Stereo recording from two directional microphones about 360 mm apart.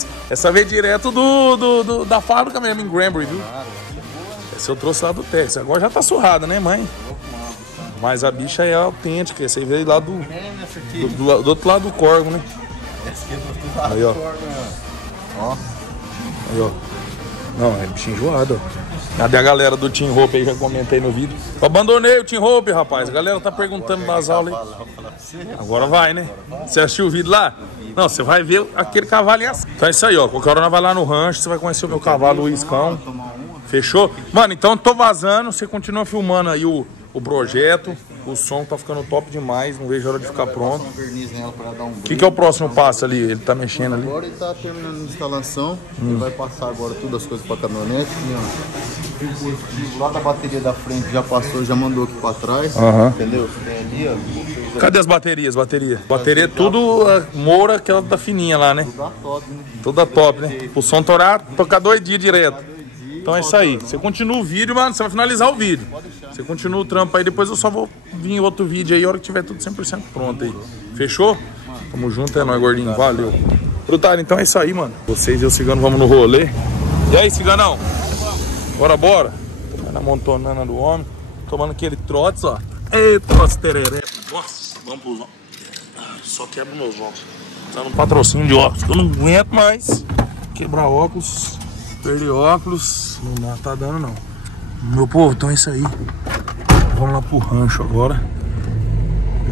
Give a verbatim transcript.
Essa veio direto do, do, do, da fábrica mesmo, em Granbury, viu? Essa eu trouxe lá do Texas. Agora já tá surrada, né, mãe? Mas a bicha é autêntica. Essa aí veio lá do, do, do, do outro lado do corvo, né? Aí, ó. Ó. Aí, ó. Não, é bichinho enjoado, ó. Cadê a galera do Team Hope aí? Já comentei no vídeo. Eu abandonei o Team Hope, rapaz. A galera tá perguntando nas aulas aí. Agora vai, né? Você assistiu o vídeo lá? Não, você vai ver aquele cavalo assim. Então é isso aí, ó. Qualquer hora nós vai lá no rancho, você vai conhecer o meu cavalo, o Iscão. Fechou? Mano, então eu tô vazando. Você continua filmando aí o, o projeto. O som tá ficando top demais. Não vejo a hora de ficar pronto. O que, que é o próximo passo ali? Ele tá mexendo ali. Agora ele tá terminando a instalação. Hum. Ele vai passar agora todas as coisas pra caminhonete. O lá da bateria da frente já passou, já mandou aqui pra trás. Uhum. Entendeu? Tem ali, ó. Cadê as baterias? Bateria? Bateria é tudo a Moura, aquela da fininha lá, né? Tudo top, né? Tudo top, né? O som torar, tocar dois dias direto. Então é isso aí. Você continua o vídeo, mano. Você vai finalizar o vídeo. Você continua o trampo aí. Depois eu só vou vir em outro vídeo aí, a hora que tiver tudo cem por cento pronto aí. Fechou? Tamo junto, é nóis, gordinho. Valeu. Brutário, então é isso aí, mano. Vocês e o Cigano vamos no rolê. E aí, Ciganão? Bora, bora. Vai na montonana do homem. Tomando aquele trotes, ó. Ei, trotes tereré. Nossa, vamos pros óculos. Só quebra meus óculos. Tá no patrocínio de óculos. Eu não aguento mais quebrar óculos. Perder óculos. Não dá, tá dando não. Meu povo, então é isso aí. Vamos lá pro rancho agora.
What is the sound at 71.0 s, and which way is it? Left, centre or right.
A man's voice, centre.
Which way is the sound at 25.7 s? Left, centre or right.
Centre.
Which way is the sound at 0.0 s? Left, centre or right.
Centre.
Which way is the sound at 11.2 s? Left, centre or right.
Centre.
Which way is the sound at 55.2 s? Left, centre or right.
Centre.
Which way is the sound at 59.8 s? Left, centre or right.
Centre.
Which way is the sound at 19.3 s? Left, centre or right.
Centre.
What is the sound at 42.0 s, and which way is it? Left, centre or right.
A man's voice, centre.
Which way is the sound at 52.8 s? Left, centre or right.
Centre.